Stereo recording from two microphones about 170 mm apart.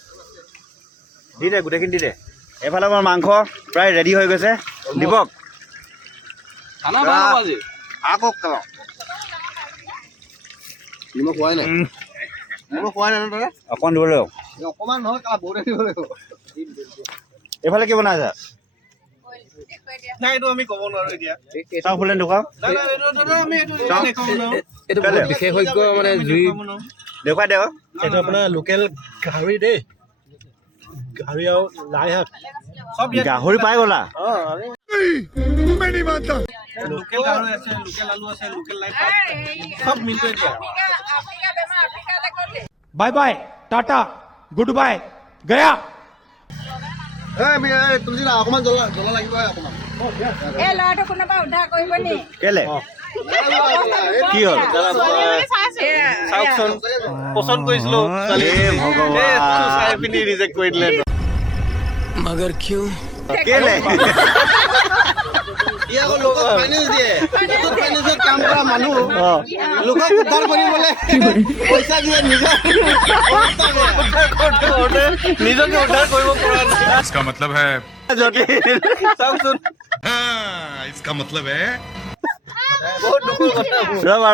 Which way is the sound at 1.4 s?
15° left (ahead or behind).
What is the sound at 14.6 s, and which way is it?
Speech, 30° right (ahead or behind).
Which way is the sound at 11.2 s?
40° left (ahead or behind).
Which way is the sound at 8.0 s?
15° left (ahead or behind).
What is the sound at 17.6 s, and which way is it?
Speech, 20° right (ahead or behind).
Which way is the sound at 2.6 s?
5° right (ahead or behind).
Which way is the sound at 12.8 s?
10° left (ahead or behind).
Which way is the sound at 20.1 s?
30° right (ahead or behind).